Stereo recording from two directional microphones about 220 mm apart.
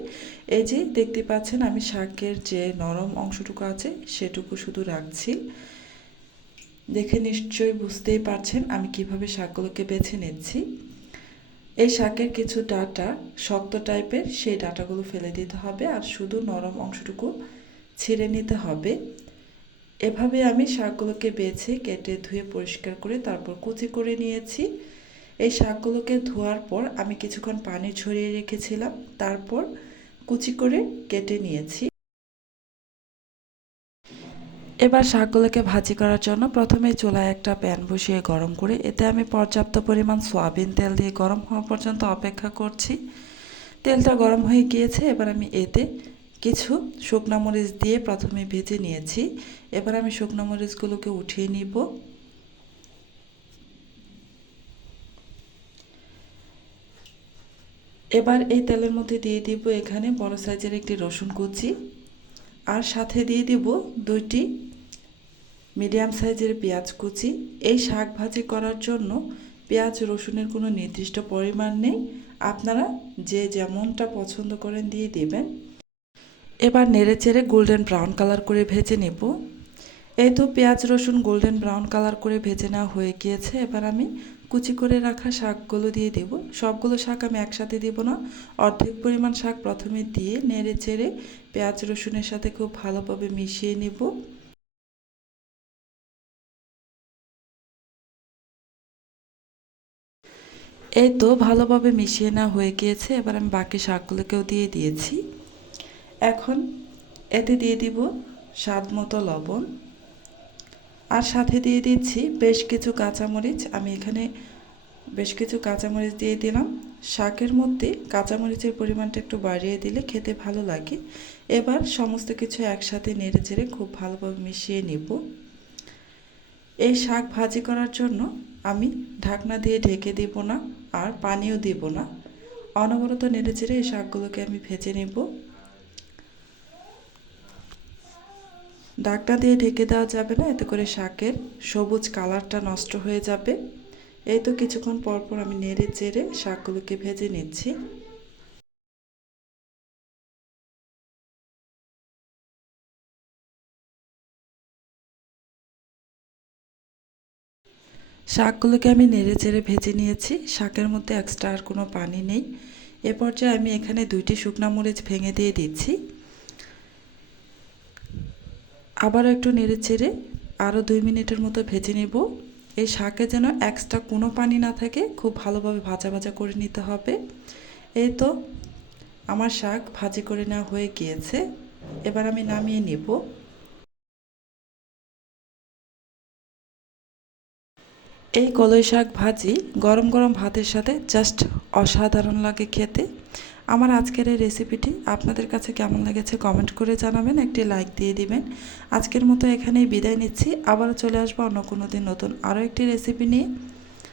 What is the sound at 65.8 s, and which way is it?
Speech, 40° right (ahead or behind).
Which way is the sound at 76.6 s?
45° right (ahead or behind).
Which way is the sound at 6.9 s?
40° right (ahead or behind).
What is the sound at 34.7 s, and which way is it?
Speech, 50° right (ahead or behind).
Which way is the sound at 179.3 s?
40° right (ahead or behind).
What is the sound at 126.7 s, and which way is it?
A woman's voice, 40° right (ahead or behind).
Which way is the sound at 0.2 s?
40° right (ahead or behind).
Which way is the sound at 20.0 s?
40° right (ahead or behind).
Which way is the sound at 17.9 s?
40° right (ahead or behind).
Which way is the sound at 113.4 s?
40° right (ahead or behind).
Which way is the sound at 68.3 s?
40° right (ahead or behind).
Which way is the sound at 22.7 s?
40° right (ahead or behind).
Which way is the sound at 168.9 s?
45° right (ahead or behind).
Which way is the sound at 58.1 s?
35° right (ahead or behind).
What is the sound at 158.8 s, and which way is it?
Speech, 45° right (ahead or behind).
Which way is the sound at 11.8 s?
40° right (ahead or behind).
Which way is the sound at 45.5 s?
45° right (ahead or behind).